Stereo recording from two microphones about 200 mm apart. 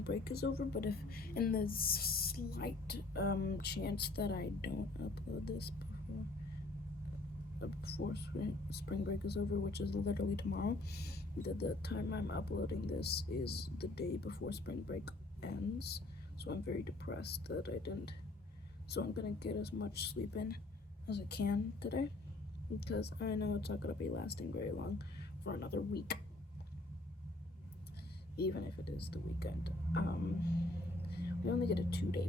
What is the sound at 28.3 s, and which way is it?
Speech, 55° left (ahead or behind).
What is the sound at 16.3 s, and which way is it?
Speech, 55° left (ahead or behind).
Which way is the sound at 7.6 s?
55° left (ahead or behind).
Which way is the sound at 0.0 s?
55° left (ahead or behind).